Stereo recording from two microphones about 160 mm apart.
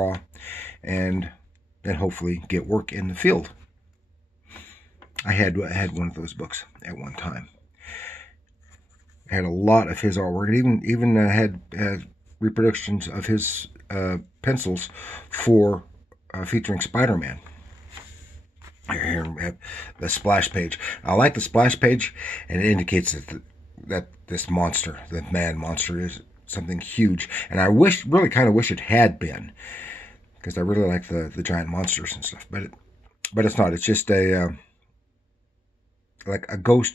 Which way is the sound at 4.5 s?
10° left (ahead or behind).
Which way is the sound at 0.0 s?
15° left (ahead or behind).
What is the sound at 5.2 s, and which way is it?
Speech, 15° left (ahead or behind).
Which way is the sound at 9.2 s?
10° left (ahead or behind).